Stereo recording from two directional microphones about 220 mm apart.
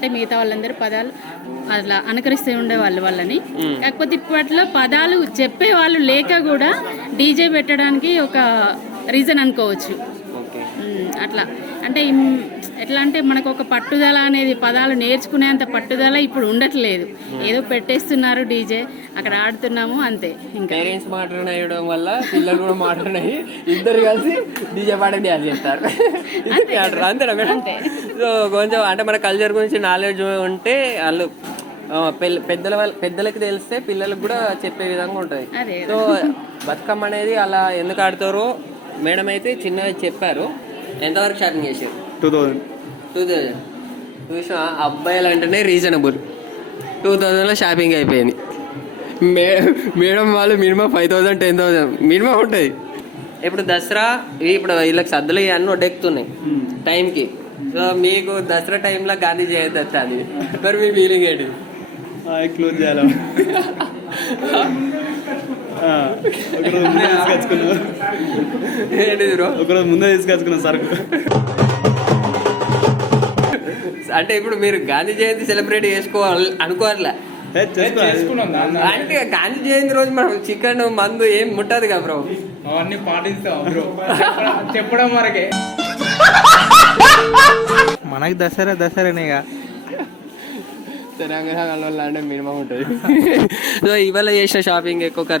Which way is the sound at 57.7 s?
15° right (ahead or behind).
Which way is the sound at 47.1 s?
50° left (ahead or behind).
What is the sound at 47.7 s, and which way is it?
A man's voice, 50° left (ahead or behind).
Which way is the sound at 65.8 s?
45° left (ahead or behind).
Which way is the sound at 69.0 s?
10° right (ahead or behind).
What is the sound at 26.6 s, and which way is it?
Speech, 15° right (ahead or behind).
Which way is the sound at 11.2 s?
55° left (ahead or behind).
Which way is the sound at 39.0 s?
30° right (ahead or behind).